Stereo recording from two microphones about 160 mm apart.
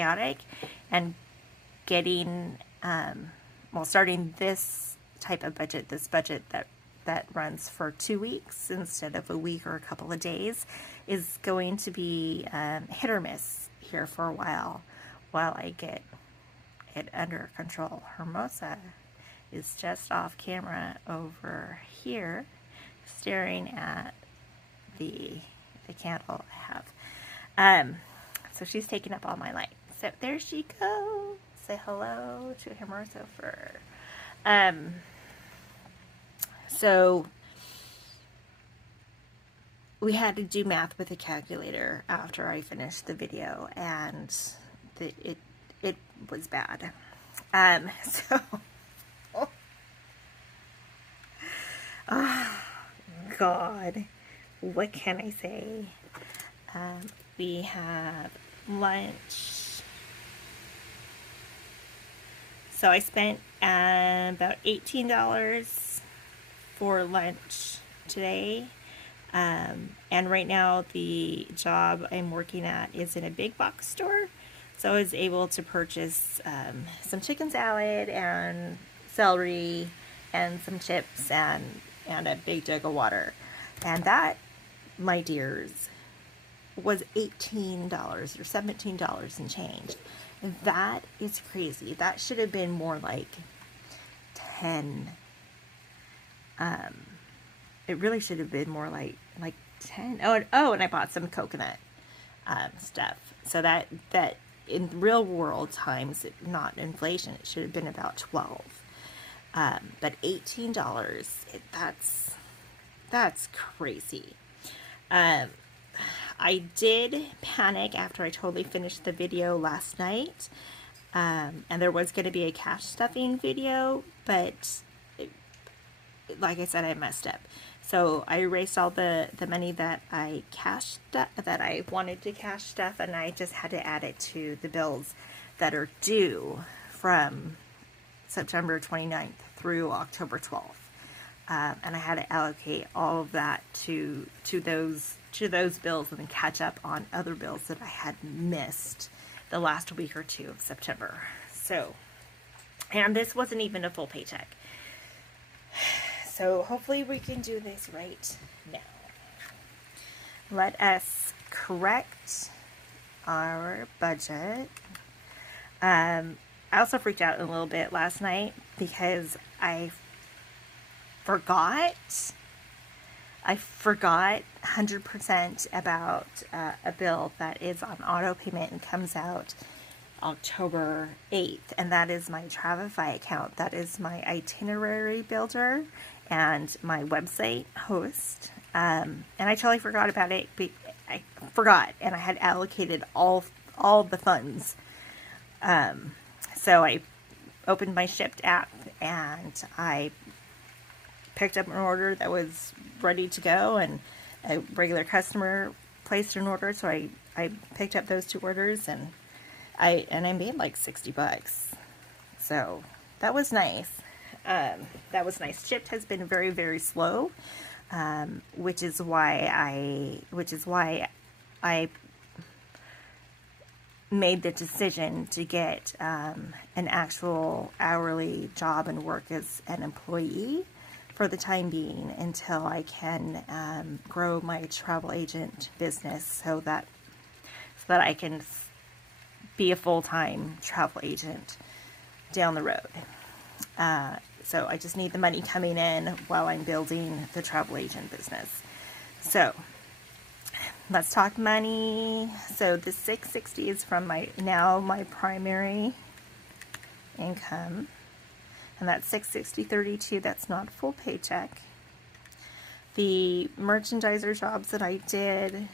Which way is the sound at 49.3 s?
25° left (ahead or behind).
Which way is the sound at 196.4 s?
15° left (ahead or behind).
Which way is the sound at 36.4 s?
25° left (ahead or behind).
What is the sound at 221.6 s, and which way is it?
Speech, 10° left (ahead or behind).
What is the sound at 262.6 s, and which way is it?
Speech, 25° left (ahead or behind).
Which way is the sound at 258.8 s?
20° left (ahead or behind).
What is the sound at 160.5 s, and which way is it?
A woman's voice, 20° left (ahead or behind).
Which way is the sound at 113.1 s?
30° left (ahead or behind).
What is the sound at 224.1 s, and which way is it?
Speech, 15° left (ahead or behind).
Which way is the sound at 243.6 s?
20° left (ahead or behind).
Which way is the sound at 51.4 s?
15° left (ahead or behind).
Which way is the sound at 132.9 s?
10° left (ahead or behind).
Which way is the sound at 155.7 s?
20° left (ahead or behind).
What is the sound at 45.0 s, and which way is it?
Speech, 25° left (ahead or behind).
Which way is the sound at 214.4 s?
5° left (ahead or behind).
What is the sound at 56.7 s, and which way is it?
Speech, 30° left (ahead or behind).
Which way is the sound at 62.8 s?
45° left (ahead or behind).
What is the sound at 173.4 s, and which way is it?
A woman's voice, 10° left (ahead or behind).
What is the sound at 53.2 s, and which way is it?
Speech, 10° left (ahead or behind).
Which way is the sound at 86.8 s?
25° left (ahead or behind).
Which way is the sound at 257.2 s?
20° left (ahead or behind).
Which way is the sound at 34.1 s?
10° left (ahead or behind).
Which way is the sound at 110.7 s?
30° left (ahead or behind).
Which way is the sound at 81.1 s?
20° left (ahead or behind).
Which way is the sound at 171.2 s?
10° left (ahead or behind).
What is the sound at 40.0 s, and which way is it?
Speech, 30° left (ahead or behind).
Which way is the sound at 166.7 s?
15° left (ahead or behind).